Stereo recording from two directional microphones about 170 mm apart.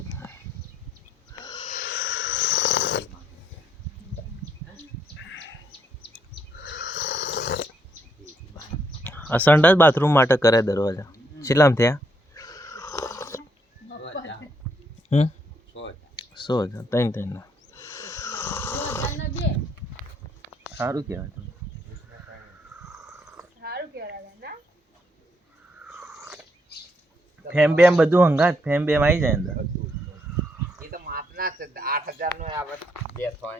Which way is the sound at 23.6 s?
65° right (ahead or behind).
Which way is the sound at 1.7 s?
70° left (ahead or behind).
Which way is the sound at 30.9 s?
60° right (ahead or behind).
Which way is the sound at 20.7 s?
20° right (ahead or behind).